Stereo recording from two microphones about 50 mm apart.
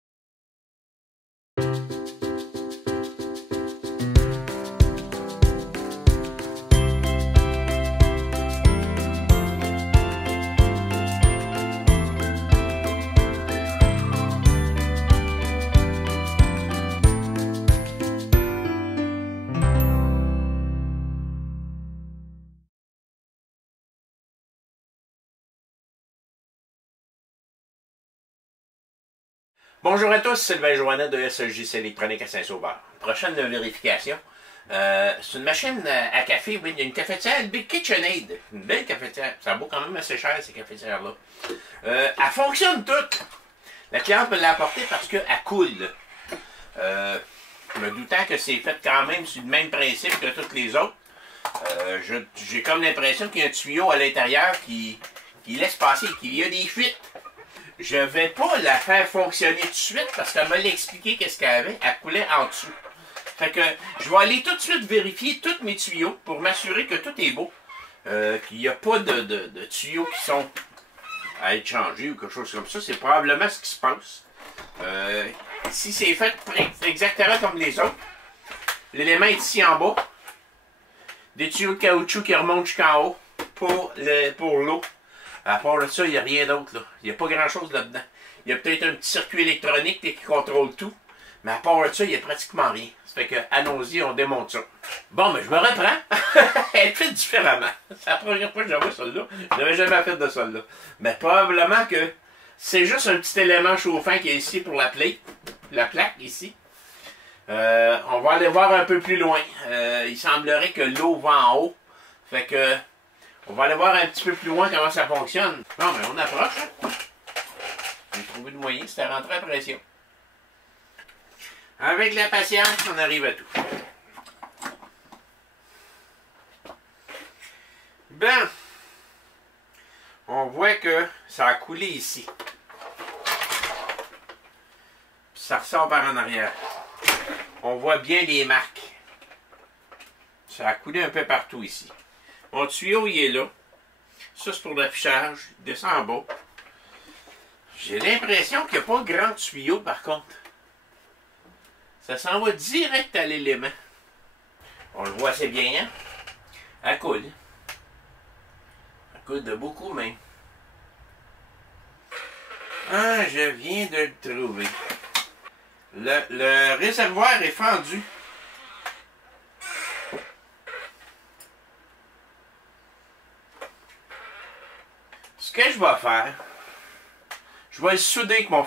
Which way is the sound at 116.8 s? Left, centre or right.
Centre.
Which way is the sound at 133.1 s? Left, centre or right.
Centre.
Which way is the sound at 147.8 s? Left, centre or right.
Centre.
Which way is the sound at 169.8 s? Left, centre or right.
Right.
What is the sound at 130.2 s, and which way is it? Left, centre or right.
Speech, centre.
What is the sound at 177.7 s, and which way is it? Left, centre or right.
Speech, right.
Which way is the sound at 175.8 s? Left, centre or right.
Centre.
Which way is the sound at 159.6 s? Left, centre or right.
Centre.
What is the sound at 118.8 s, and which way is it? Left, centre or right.
Speech, centre.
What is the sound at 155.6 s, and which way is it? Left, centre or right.
Speech, centre.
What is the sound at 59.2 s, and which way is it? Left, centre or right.
Speech, centre.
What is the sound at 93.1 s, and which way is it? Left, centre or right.
Speech, right.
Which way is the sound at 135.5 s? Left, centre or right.
Centre.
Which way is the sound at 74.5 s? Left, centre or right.
Centre.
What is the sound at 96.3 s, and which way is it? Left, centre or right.
Speech, centre.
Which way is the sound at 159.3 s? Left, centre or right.
Centre.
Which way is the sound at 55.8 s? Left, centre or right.
Centre.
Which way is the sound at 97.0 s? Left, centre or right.
Right.